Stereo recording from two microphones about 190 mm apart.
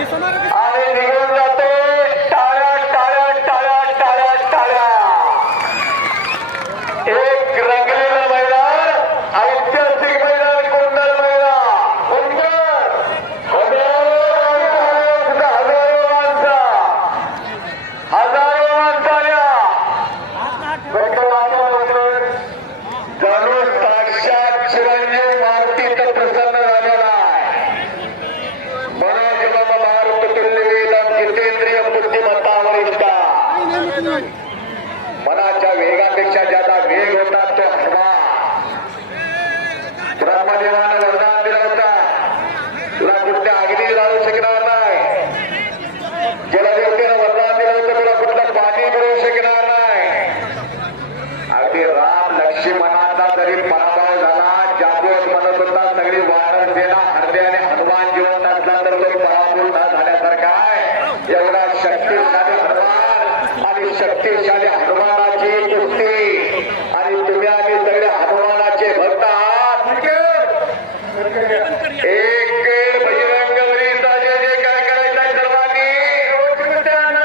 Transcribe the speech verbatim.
आणि निघून जातोय टाळ्या टाळ्या टाळ्या टाळ्या टाळ्या. एक रंगलेलं मैदान, ऐतिहासिक मैदान, कोंडाळ मैदान, सुंदर हजारो माणसा हजारो माणसा जणू साक्षात चिरंजीव मारुती तर प्रसन्न झालेला आहे. मनोजमन मारुत तुल्यवेदम जितेंद्रिय बुद्धिमत्ता वरिष्ठा. मनाच्या वेगापेक्षा ज्यादा वेग होता तो हवा. ब्रह्मदेवानं वरदान दिलं होता, तुला कुठल्या अग्नी जाळू शकणार नाही. जलदेवतेनं वरदान दिलं होतं, तुला कुठलं पाणी मिळू शकणार नाही. अगदी राम लक्ष्मणाचा जरी पराभव झाला, जागोत म्हणत होता सगळी वानर सेना हरते आणि हनुमान जिवंत असला तर तो पराभूत न झाल्यासारखा आहे. एवढा शक्तिशाली हनुमान आणि शक्तिशाली हनुमानाची कुस्ती, आणि तुम्ही आम्ही सगळे हनुमानाचे भक्त आहात. एक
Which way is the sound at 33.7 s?
10° right (ahead or behind).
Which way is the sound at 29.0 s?
60° right (ahead or behind).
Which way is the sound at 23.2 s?
40° right (ahead or behind).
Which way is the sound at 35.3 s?
55° right (ahead or behind).